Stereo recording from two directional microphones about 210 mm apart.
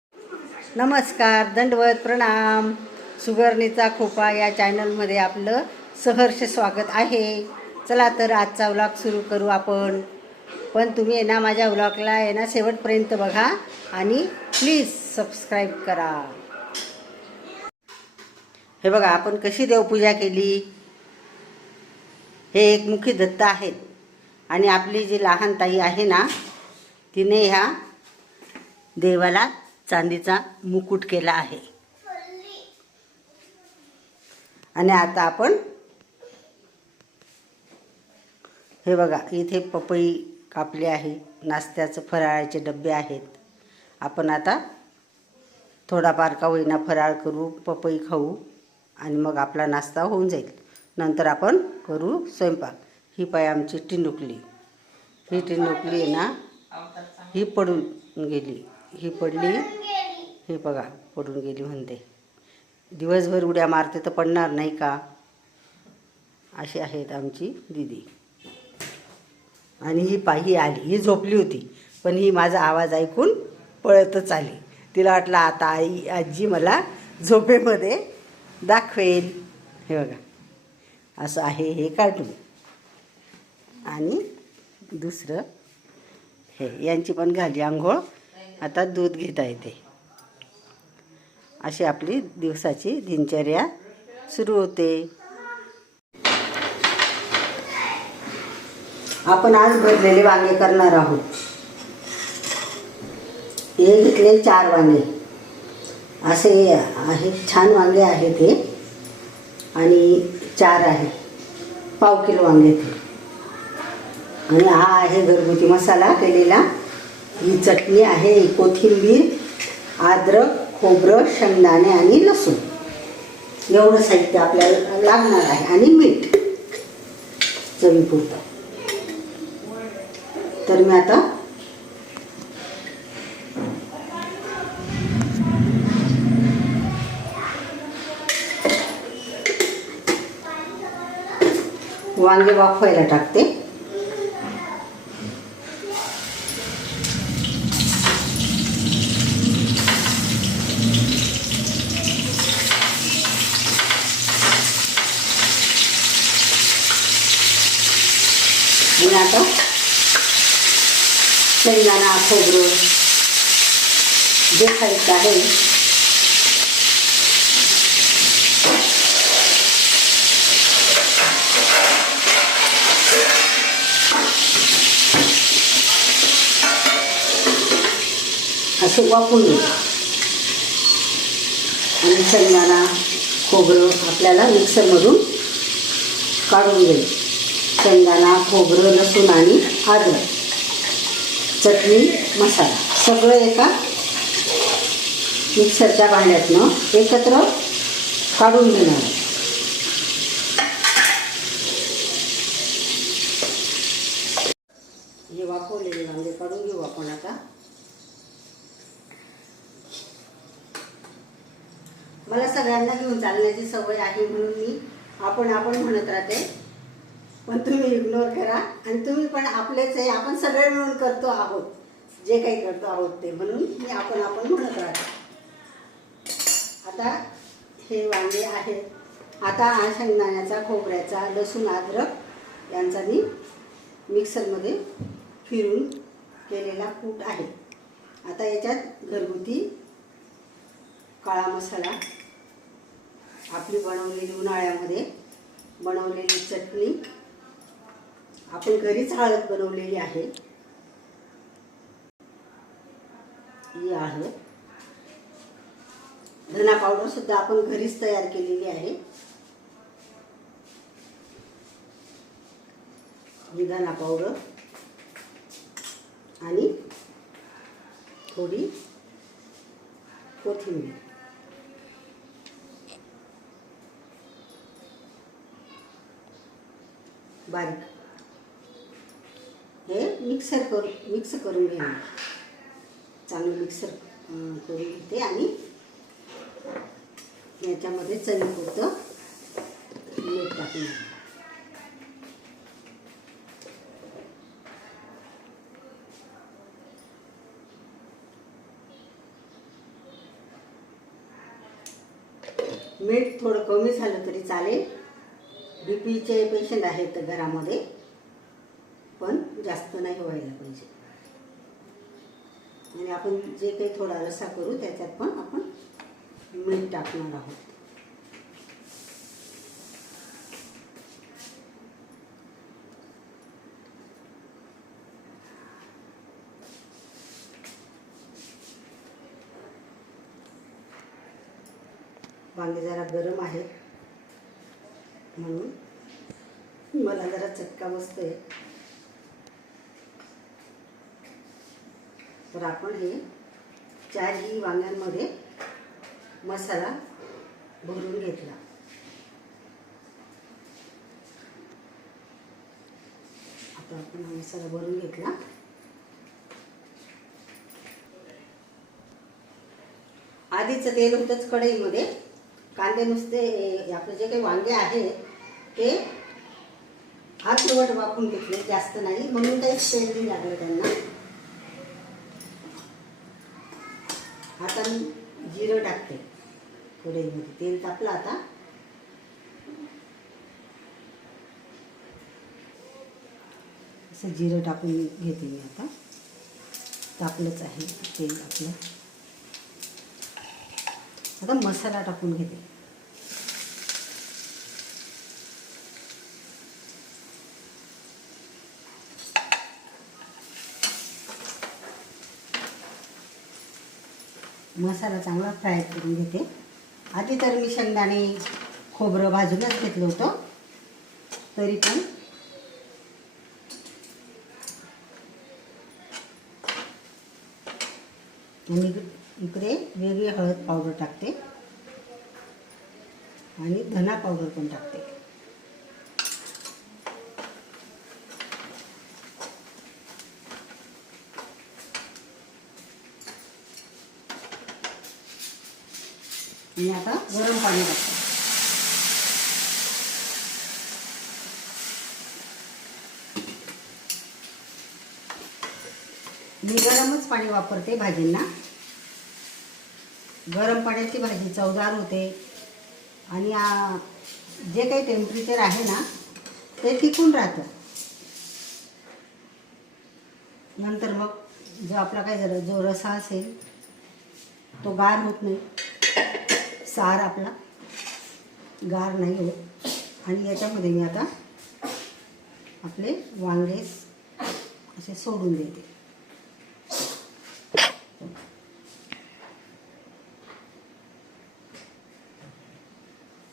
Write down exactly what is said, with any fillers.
नमस्कार, दंडवत प्रणाम. सुगरणीचा खोपा या चॅनलमध्ये आपलं सहर्ष स्वागत आहे. चला तर आजचा व्लॉग सुरू करू आपण. पण तुम्ही आहे ना माझ्या व्लॉगला आहे ना शेवटपर्यंत बघा आणि प्लीज सबस्क्राईब करा. हे बघा आपण कशी देवपूजा केली. हे एक मुखी दत्त आहेत आणि आपली जी लहान ताई आहे ना तिने ह्या देवाला चांदीचा मुकुट केला आहे. आणि आता आपण हे बघा इथे पपई कापले आहे, नाश्त्याचं फराळाचे डबे आहेत. आपण आता थोडाफार का होईना फराळ करू, पपई खाऊ आणि मग आपला नाश्ता होऊन जाईल. नंतर आपण करू स्वयंपाक. ही पाय आमची टिंडुकली, ही टिंडुकली आहे ना ही पडून गेली, ही पडली, हे बघा पडून गेली म्हणते. दिवसभर उड्या मारते तर पडणार नाही का, अशी आहेत आमची दीदी. आणि ही पाही आली, ही झोपली होती पण ही माझा आवाज ऐकून पळतच आली. तिला वाटलं आता आई आजी मला झोपेमध्ये दाखवेल. हे बघा असं आहे हे कार्टून. आणि दुसरं हे यांची पण झाली आंघोळ, आता दूध घेता येते. अशी आपली दिवसाची दिनचर्या सुरू होते. आपण आज भरलेले वांगे करणार आहोत. हे घेतले चार वांगे, असे आहेत छान वांगे आहेत हे. आणि चार आहेत, पाव किलो वांगे ते. आणि हा आहे घरगुती मसाला केलेला. ही चटणी आहे, कोथिंबीर, अद्रक, खोबरं, शेंगदाणे आणि लसूण. एवढं साहित्य आपल्याला लागणार आहे. आणि मीठ चवीपुरतं. तर मी आता वांगे वाफवायला टाकते. आणि आता शेंगदाणा, खोबरं जे खायचं आहे असं वाफवून घेऊ. आणि शेंगदाणा, खोबरं आपल्याला मिक्सरमधून काढून घेऊ. शेंगदाणा, खोबरं, लसूण आणि अद्रक, चटणी, मसाला सगळं एका मिक्सरच्या भांड्यातनं एकत्र काढून घेणार. हे वाफवलेले वांगे काढून घेऊ आपण आता. मला सगळ्यांना घेऊन चालण्याची सवय आहे म्हणून मी आपण आपण म्हणत राहते. पण तुम्ही इग्नोर करा. आणि तुम्ही पण आपलेच आहे, आपण सगळे मिळून करतो आहोत जे काही करतो आहोत ते, म्हणून मी आपण आपण म्हणत राहते. आता हे वांगे आहेत. आता शेंगदाण्याचा, खोबऱ्याचा, लसूण, अद्रक यांचा मी मिक्सरमध्ये फिरून केलेला कूट आहे. आता याच्यात घरगुती काळा मसाला, आपली बनवलेली उन्हाळ्यामध्ये बनवलेली चटणी, आपण घरीच हळद बनवलेली आहे. ही आहे. धना पावडर सुद्धा आपण घरीच तयार केलेली आहे. ही धना पावडर आणि थोडी कोथिंबीर. बारीक हे मिक्सर करून मिक्स करून घेणार. चांगलं मिक्सर करून घेते आणि याच्यामध्ये चवीपुरतं मीठ टाकून. मीठ थोडं कमी झालं तरी चालेल. बीपीचे पेशंट आहेत घरामध्ये, पण जास्त नाही व्हायला पाहिजे. आणि आपण जे काही थोडा रस्सा करू त्याच्यात पण आपण मीठ टाकणार आहोत. वांगे जरा गरम आहेत म्हणून मला जरा चटका बसतोय. तर आपण हे चारही वांग्यांमध्ये मसाला भरून घेतला. आता आपण हा मसाला भरून घेतला. आधीचं तेल होतंच कढईमध्ये. कांदे नुसते आपले जे काही वांगे आहेत ते अर्धवट वाफून घेतले, जास्त नाही, म्हणून काहीच तेल नाही लागलं त्यांना. आता मी जिरं टाकते कढईमध्ये. तेल तापलं आता. असं जिरं टाकून घेते मी आता. तापलंच आहे तेल आपलं. आता मसाला टाकून घेते. मसाला चांगला फ्राय करून घेते. आधी तर मी शेंगदाणे खोबरं भाजूनच घेतलं होतं, तरी पण आणि इकडे वेगळी हळद पावडर टाकते आणि धना पावडर पण टाकते. आणि आता गरम पाणी टाकते. मी गरमच पाणी वापरते भाजींना. गरम पाण्याची भाजी चवदार होते आणि जे काही टेम्परेचर आहे ना ते टिकून राहतं. नंतर मग जो आपला काय जरा जो रसा असेल तो गार होत नाही. सार आपला गार नाही होत. आणि याच्यामध्ये मी आता आपले वांगे असे सोडून देते.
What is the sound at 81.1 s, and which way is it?
Speech, 15° left (ahead or behind).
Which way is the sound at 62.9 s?
Centre (ahead or behind).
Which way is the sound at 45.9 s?
5° left (ahead or behind).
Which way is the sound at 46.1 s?
Centre (ahead or behind).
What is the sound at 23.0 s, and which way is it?
Speech, 5° left (ahead or behind).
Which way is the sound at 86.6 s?
5° left (ahead or behind).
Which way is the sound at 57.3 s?
Centre (ahead or behind).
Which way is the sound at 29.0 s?
10° left (ahead or behind).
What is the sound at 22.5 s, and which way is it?
A woman's voice, 5° left (ahead or behind).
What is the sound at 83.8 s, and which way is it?
Speech, 15° left (ahead or behind).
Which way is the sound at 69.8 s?
10° left (ahead or behind).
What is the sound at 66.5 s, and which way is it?
A man's voice, 5° left (ahead or behind).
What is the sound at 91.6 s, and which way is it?
A man's voice, 5° left (ahead or behind).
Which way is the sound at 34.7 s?
10° left (ahead or behind).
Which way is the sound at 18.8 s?
10° left (ahead or behind).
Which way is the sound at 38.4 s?
10° left (ahead or behind).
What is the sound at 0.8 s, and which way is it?
A woman's voice, 5° left (ahead or behind).